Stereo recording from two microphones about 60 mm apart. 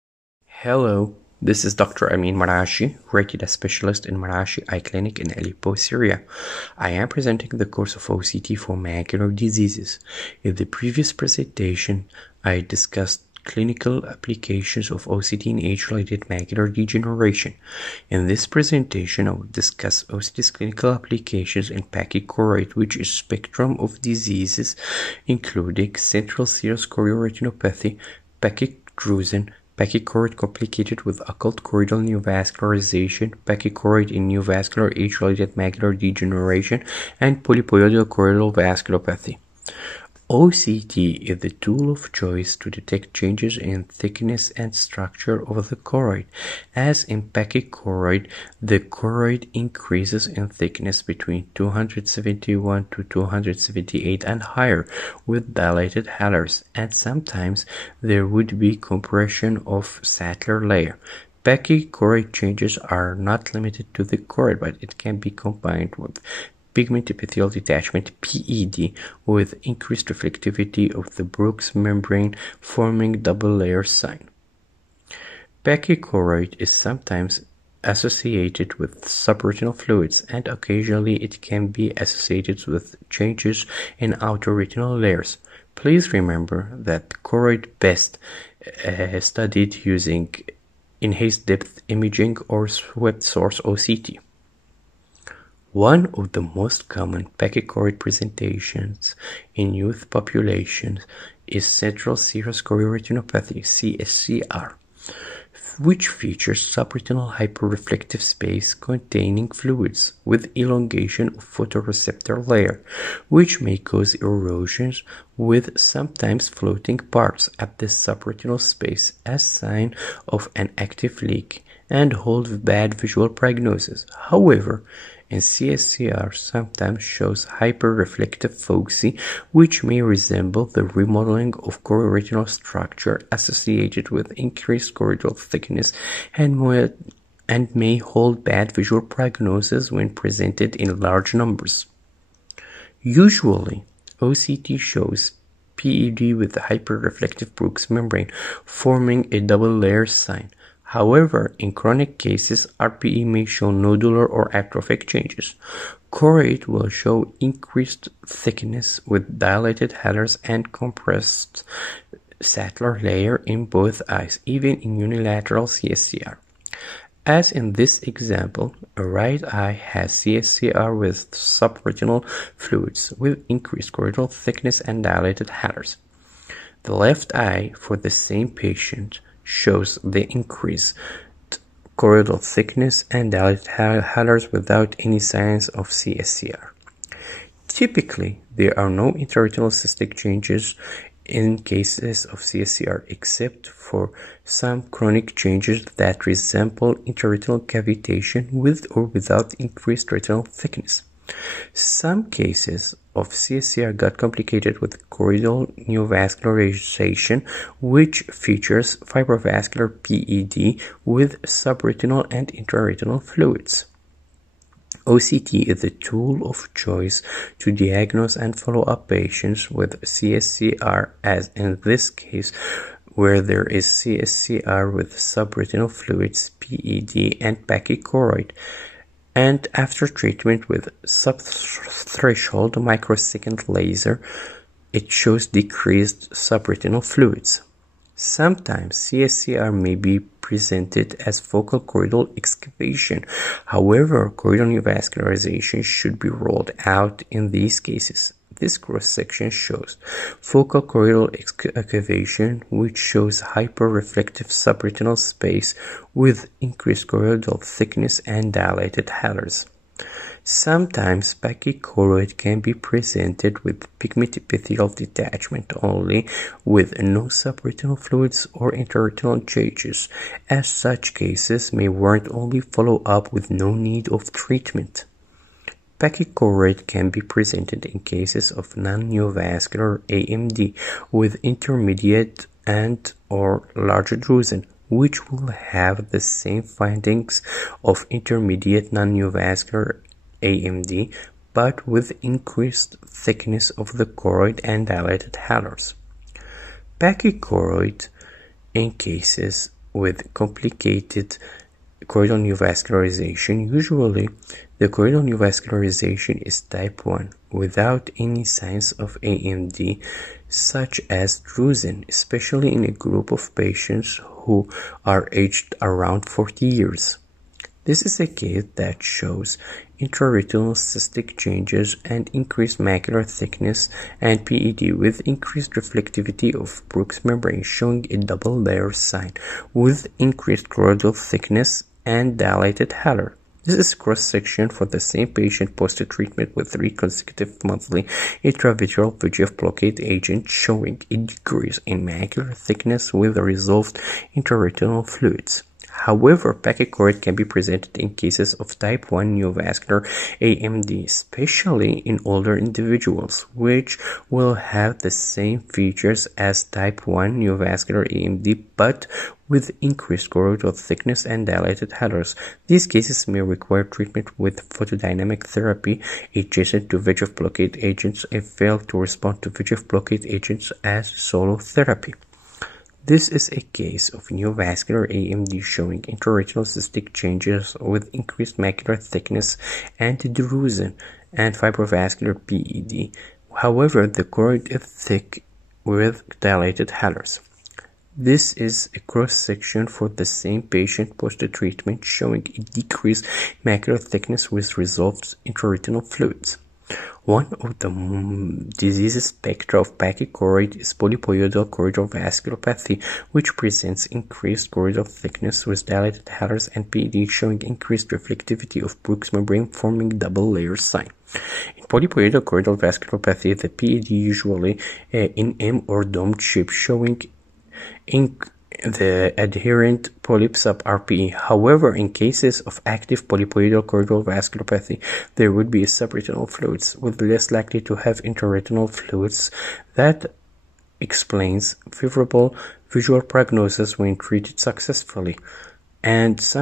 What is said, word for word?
Hello, this is Doctor Amin Marashi, retina specialist in Marashi Eye Clinic in Aleppo, Syria. I am presenting the course of O C T for macular diseases. In the previous presentation, I discussed clinical applications of O C T in age-related macular degeneration. In this presentation, I will discuss O C T's clinical applications in pachychoroid, which is a spectrum of diseases including central serous chorioretinopathy, pachychrosis, pachychoroid complicated with occult choroidal neovascularization, pachychoroid in neovascular age-related macular degeneration, and polypoidal choroidal vasculopathy. O C T is the tool of choice to detect changes in thickness and structure of the choroid. As in pachychoroid, the choroid increases in thickness between two hundred seventy-one to two hundred seventy-eight and higher with dilated halars, and sometimes there would be compression of sattler layer. Pachychoroid changes are not limited to the choroid, but it can be combined with pigment epithelial detachment P E D with increased reflectivity of the Bruch's membrane forming double layer sign. Pachychoroid is sometimes associated with subretinal fluids, and occasionally it can be associated with changes in outer retinal layers. Please remember that choroid best uh, studied using enhanced depth imaging or swept source O C T. One of the most common pachychoroid presentations in youth populations is central serous chorioretinopathy, C S C R, which features subretinal hyperreflective space containing fluids with elongation of photoreceptor layer, which may cause erosions with sometimes floating parts at the subretinal space as sign of an active leak and hold bad visual prognosis. However, and C S C R sometimes shows hyperreflective foci, which may resemble the remodeling of chorioretinal structure associated with increased choroidal thickness and, more, and may hold bad visual prognosis when presented in large numbers. Usually, O C T shows P E D with the hyperreflective Bruch's membrane forming a double layer sign. However, in chronic cases, R P E may show nodular or atrophic changes. Choroid will show increased thickness with dilated halars and compressed sattler layer in both eyes, even in unilateral C S C R. As in this example, a right eye has C S C R with subretinal fluids with increased choroidal thickness and dilated halars. The left eye for the same patient shows the increased choroidal thickness and dilated halars without any signs of C S C R. Typically, there are no intraretinal cystic changes in cases of C S C R except for some chronic changes that resemble intraretinal cavitation with or without increased retinal thickness. Some cases of C S C R got complicated with choroidal neovascularization, which features fibrovascular P E D with subretinal and intraretinal fluids. O C T is the tool of choice to diagnose and follow up patients with C S C R, as in this case where there is C S C R with subretinal fluids, P E D, and pachychoroid. And after treatment with subthreshold microsecond laser, it shows decreased subretinal fluids. Sometimes C S C R may be presented as focal choroidal excavation. However, choroidal neovascularization should be ruled out in these cases. This cross-section shows focal choroidal excavation, which shows hyperreflective subretinal space with increased choroidal thickness and dilated halars. Sometimes pachychoroid can be presented with pigment epithelial detachment only, with no subretinal fluids or interretinal changes, as such cases may warrant only follow-up with no need of treatment. Pachychoroid can be presented in cases of non-neovascular A M D with intermediate and or large drusen, which will have the same findings of intermediate non-neovascular A M D, but with increased thickness of the choroid and dilated halars. Pachychoroid in cases with complicated choroidal neovascularization. Usually, the choroidal neovascularization is type one, without any signs of A M D, such as drusen, especially in a group of patients who are aged around forty years. This is a case that shows intraretinal cystic changes and increased macular thickness and P E D with increased reflectivity of Bruch's membrane, showing a double layer sign with increased choroidal thickness and dilated halar. This is cross-section for the same patient post-treatment with three consecutive monthly intravitreal V E G F blockade agent, showing a decrease in macular thickness with resolved intraretinal fluids. However, pachychoroid can be presented in cases of type one neovascular A M D, especially in older individuals, which will have the same features as type one neovascular A M D, but with increased choroidal thickness and dilated halars. These cases may require treatment with photodynamic therapy adjacent to V E G F blockade agents and fail to respond to V E G F blockade agents as solo therapy. This is a case of neovascular A M D showing intraretinal cystic changes with increased macular thickness and drusen and fibrovascular P E D. However, the choroid is thick with dilated halars. This is a cross-section for the same patient post-treatment, showing a decreased macular thickness with resolved intraretinal fluids. One of the mm, disease spectra of pachychoroid is polypoidal choroidal vasculopathy, which presents increased choroidal thickness with dilated halars and P E D, showing increased reflectivity of Bruch's membrane, forming double layer sign. In polypoidal choroidal vasculopathy, the P E D usually uh, in M or domed shape, showing in the adherent polyp sub R P E. However, in cases of active polypoidal choroidal vasculopathy, there would be subretinal fluids, with less likely to have intraretinal fluids. That explains favorable visual prognosis when treated successfully, and some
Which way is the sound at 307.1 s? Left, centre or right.
Right.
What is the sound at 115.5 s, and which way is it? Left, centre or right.
Speech, right.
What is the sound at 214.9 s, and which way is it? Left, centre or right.
Speech, right.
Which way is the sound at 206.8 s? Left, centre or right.
Right.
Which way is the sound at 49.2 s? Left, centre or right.
Right.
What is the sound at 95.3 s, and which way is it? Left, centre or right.
Speech, right.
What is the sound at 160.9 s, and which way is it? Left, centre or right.
Speech, right.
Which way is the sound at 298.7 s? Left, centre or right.
Right.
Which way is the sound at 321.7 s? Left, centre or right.
Right.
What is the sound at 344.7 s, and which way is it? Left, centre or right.
Speech, right.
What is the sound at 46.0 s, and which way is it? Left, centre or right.
Speech, right.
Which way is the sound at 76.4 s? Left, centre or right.
Right.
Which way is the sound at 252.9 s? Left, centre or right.
Right.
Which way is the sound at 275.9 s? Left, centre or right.
Right.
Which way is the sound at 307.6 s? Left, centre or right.
Right.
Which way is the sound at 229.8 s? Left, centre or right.
Right.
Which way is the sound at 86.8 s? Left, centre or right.
Right.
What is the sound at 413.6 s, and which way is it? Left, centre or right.
Speech, right.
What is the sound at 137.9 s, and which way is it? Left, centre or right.
Speech, right.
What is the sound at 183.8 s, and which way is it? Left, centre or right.
Speech, right.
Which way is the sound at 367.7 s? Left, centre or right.
Right.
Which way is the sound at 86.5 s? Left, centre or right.
Centre.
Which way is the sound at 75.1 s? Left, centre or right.
Right.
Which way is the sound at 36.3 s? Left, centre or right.
Centre.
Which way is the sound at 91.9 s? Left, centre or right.
Right.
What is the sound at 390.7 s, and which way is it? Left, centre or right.
Speech, right.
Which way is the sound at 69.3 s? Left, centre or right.
Right.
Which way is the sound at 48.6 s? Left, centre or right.
Centre.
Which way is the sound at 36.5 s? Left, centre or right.
Right.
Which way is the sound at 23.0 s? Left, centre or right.
Centre.